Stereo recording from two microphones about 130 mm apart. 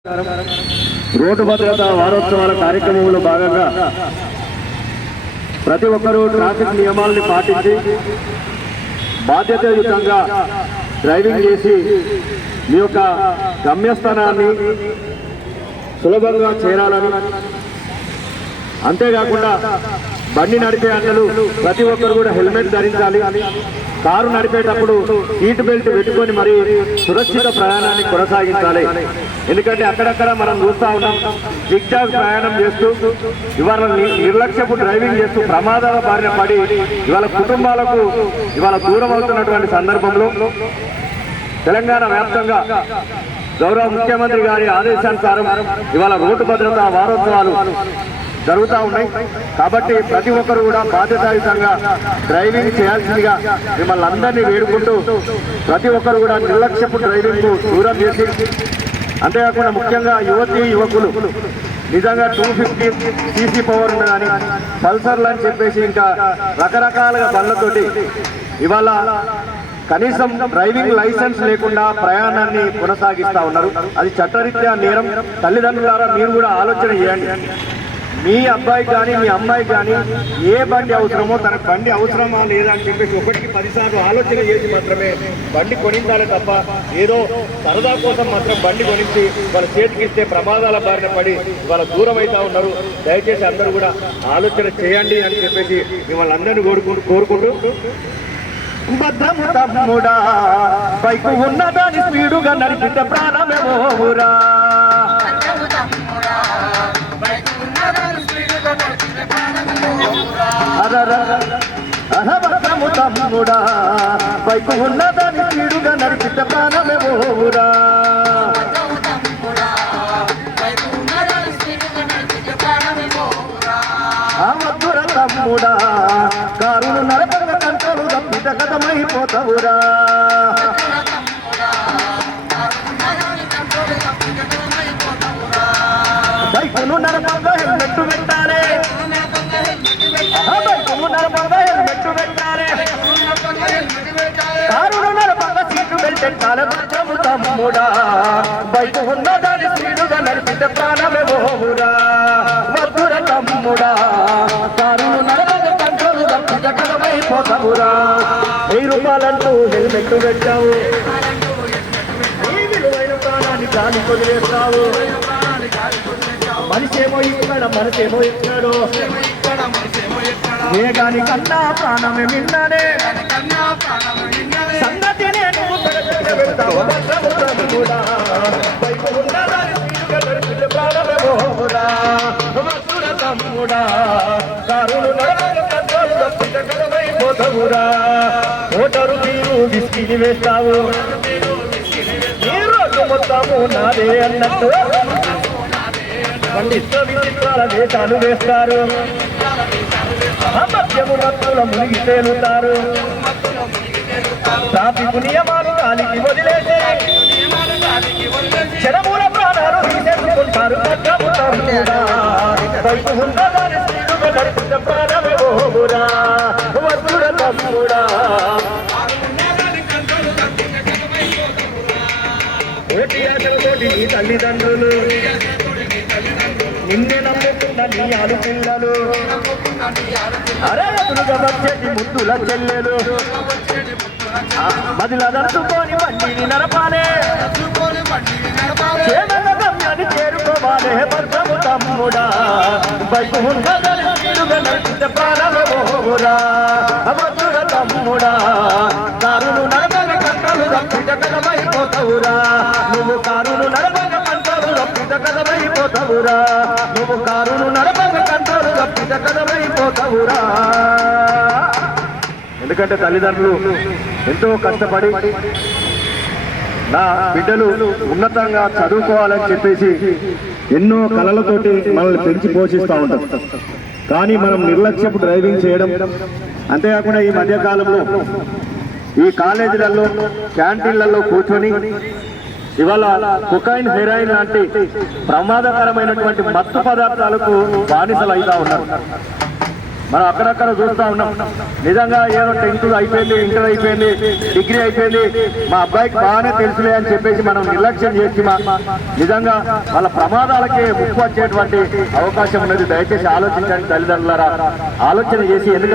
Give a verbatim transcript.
Road భద్రతా వారోత్సవాల కార్యక్రమంలో భాగంగా ప్రతి ఒక్కరూ ట్రాఫిక్ నియమాలను పాటించి బాధ్యతాయుతంగా డ్రైవింగ్ చేసి మీ యొక్క గమ్యస్థానాన్ని సులభంగా చేరాలని, అంతేకాకుండా బండి నడిపే అన్నలు ప్రతి ఒక్కరు కూడా హెల్మెట్ ధరించాలి. కారు నడిపేటప్పుడు సీట్ బెల్ట్ పెట్టుకొని మరి సురక్షిత ప్రయాణాన్ని కొనసాగించాలి. ఎందుకంటే అక్కడక్కడ మనం చూస్తూ ఉన్నాం, జిగ్జాగ్ ప్రయాణం చేస్తూ ఇవాళ నిర్లక్ష్యపు డ్రైవింగ్ చేస్తూ ప్రమాదాల బారిన పడి ఇవాళ కుటుంబాలకు ఇవాళ దూరం అవుతున్నటువంటి సందర్భంలో తెలంగాణ వ్యాప్తంగా గౌరవ ముఖ్యమంత్రి గారి ఆదేశానుసారం ఇవాళ రోడ్డు భద్రతా వారోత్సవాలు జరుగుతూ ఉన్నాయి. కాబట్టి ప్రతి ఒక్కరు కూడా బాధ్యతాయుతంగా డ్రైవింగ్ చేయాల్సిందిగా మిమ్మల్ని అందరినీ వేడుకుంటూ ప్రతి ఒక్కరు కూడా నిర్లక్ష్యపు డ్రైవింగ్ కు దూరం చేసి, అంతేకాకుండా ముఖ్యంగా యువతీ యువకులు నిజంగా టూ ఫిఫ్టీ సీసీ పవర్ ఉన్న కానీ పల్సర్లు అని చెప్పేసి ఇంకా రకరకాలుగా బండ్లతోటి ఇవాళ కనీసం డ్రైవింగ్ లైసెన్స్ లేకుండా ప్రయాణాన్ని కొనసాగిస్తూ ఉన్నారు. అది చట్టరీత్యా నేరం. తల్లిదండ్రులారా మీరు కూడా ఆలోచన చేయండి. మీ అబ్బాయికి కానీ మీ అమ్మాయికి కానీ ఏ బండి అవసరమో తనకు బండి అవసరమా లేదా అని చెప్పేసి ఒకటికి పదిసార్లు ఆలోచన చేసి మాత్రమే బండి కొనించాలి తప్ప ఏదో సరదా కోసం మాత్రం బండి కొనించి వాళ్ళ చేతికి ఇస్తే ప్రమాదాల బారిన పడి వాళ్ళ దూరం అవుతూ ఉన్నారు. దయచేసి అందరూ కూడా ఆలోచన చేయండి అని చెప్పేసి మిమ్మల్ని అందరినీ కోరుకుంటూ కోరుకుంటూ భద్రము తమ్ముడా బైకు ఉన్నదాని స్పీడుగా నడిపితే ప్రాణమేమో ఊరా, భద్రము తమ్ముడా బైకు ఉన్నదాని స్పీడుగా నడిపితే ప్రాణమేమో ఊరా. వద్దుర తమ్ముడా కారును నడపక కంటలు తప్పిత కథమైపోతావురా. బైకును నడపక హెల్మెట్ పెట్టాలి, బైకును నడపక హెల్మెట్ పెట్టాలి, కారును నడపక సీటు బెల్ట్ పెట్టాలి. భద్రము తమ్ముడా బైకు ఉన్నదాని స్పీడుగా నడిపితే ప్రాణమే పోవురా. వద్దుర తమ్ముడా కారును నడపక కంట్రోలు తప్పిత కథమైపోతావురా. వెయ్యి రూపాయలంటూ హెల్మెట్ పెట్టావు, నీ విలువైన ప్రాణాన్ని గాలి కొదిలేస్తావు. మనిషేమో ఇక్కడ మనసేమో ఎక్కడో వేగాని కన్నా ప్రాణమే మిన్ననే సంగతి నేను కూడా ప్రాణమే మోహముడా వసుర తమ్ముడా కరుణ పోతవురా ఓటరు మీరు విసిని వేస్తావు ఈ రోజు మొత్తము నాదే అన్నట్టు పండిత విచిత్రాల వేషాలు వేస్తారు మత్స్యము నత్తుల మునిగి తేలుతారు ట్రాఫిక్ నియమాలు గాలికి వదిలేసి క్షణమూల ప్రాణాలు తీసేసుకుంటారు ప్రాణమే ఓమురా వసుర తమ్ముడా కోటి ఆశలతోటి నీ తల్లిదండ్రులు నిన్నే నమ్ముకున్న నీ ఆలు పిల్లలు అరగతులుగా వచ్చేటి ముద్దుల చెల్లెలు మదిలా నడుచుకొని బండిని నడపాలే చేదల గమ్యాన్ని చేరుకోవాలే భద్రము తమ్ముడా బైకు ఉండదని తీరుగా నడిపితే ప్రాణమే మోహమురా వసుర తమ్ముడా కారును నడపని కంటలు తప్పిట కదమైపోతావురా నువ్వు కారును నడపని కంటలు తప్పిట కదమైపోతావురా నువ్వు కారును నడపని కంటలు తప్పిట కదమైపోతావురా. ఎందుకంటే తల్లిదండ్రులు ఎంతో కష్టపడి నా బిడ్డలు ఉన్నతంగా చదువుకోవాలని చెప్పేసి ఎన్నో కళలతోటి మనల్ని పెంచి పోషిస్తూ ఉంటాం. కానీ మనం నిర్లక్ష్యపు డ్రైవింగ్ చేయడం, అంతేకాకుండా ఈ మధ్యకాలంలో ఈ కాలేజీలలో క్యాంటీన్లలో కూర్చొని ఇవాళ కొకైన్, హెరాయిన్ లాంటి ప్రమాదకరమైనటువంటి మత్తు పదార్థాలకు బానిసలు అవుతా ఉన్నారు. మనం అక్కడక్కడ చూస్తూ ఉన్నాం. నిజంగా ఏదో టెన్త్ అయిపోయింది, ఇంటర్ అయిపోయింది, డిగ్రీ అయిపోయింది, మా అబ్బాయికి బాగానే తెలుసులే అని చెప్పేసి మనం నిర్లక్ష్యం చేసి నిజంగా వాళ్ళ ప్రమాదాలకే ముప్పు వచ్చేటువంటి అవకాశం ఉన్నది. దయచేసి ఆలోచించండి తల్లిదండ్రులారా, ఆలోచన చేసి ఎందుకంటే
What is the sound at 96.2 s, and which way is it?
Speech, 90° left.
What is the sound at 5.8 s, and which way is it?
Speech, 15° left (ahead or behind).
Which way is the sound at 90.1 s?
75° left (ahead or behind).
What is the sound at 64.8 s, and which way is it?
A man's voice, 20° right (ahead or behind).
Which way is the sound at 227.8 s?
65° left (ahead or behind).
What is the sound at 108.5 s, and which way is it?
Music, 25° left (ahead or behind).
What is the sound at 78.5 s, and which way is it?
Speech, 15° right (ahead or behind).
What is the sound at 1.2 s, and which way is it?
A man's voice, centre (ahead or behind).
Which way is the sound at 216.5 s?
25° left (ahead or behind).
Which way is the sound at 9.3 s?
15° left (ahead or behind).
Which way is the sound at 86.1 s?
70° left (ahead or behind).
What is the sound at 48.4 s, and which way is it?
Speech, centre (ahead or behind).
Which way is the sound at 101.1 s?
15° right (ahead or behind).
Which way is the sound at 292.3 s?
20° right (ahead or behind).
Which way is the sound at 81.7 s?
40° left (ahead or behind).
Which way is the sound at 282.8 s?
15° right (ahead or behind).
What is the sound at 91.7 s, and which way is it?
Speech, 65° left (ahead or behind).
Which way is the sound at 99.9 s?
5° left (ahead or behind).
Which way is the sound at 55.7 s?
10° right (ahead or behind).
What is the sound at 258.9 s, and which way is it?
Music, 25° left (ahead or behind).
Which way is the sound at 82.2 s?
90° left.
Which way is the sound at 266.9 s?
15° right (ahead or behind).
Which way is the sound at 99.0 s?
35° left (ahead or behind).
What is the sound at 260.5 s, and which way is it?
A man's voice, 20° left (ahead or behind).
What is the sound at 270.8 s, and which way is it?
A man's voice, 15° left (ahead or behind).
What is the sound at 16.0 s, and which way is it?
Speech, 15° left (ahead or behind).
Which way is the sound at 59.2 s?
10° right (ahead or behind).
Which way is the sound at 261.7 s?
25° left (ahead or behind).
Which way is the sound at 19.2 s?
25° left (ahead or behind).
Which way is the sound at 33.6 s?
5° left (ahead or behind).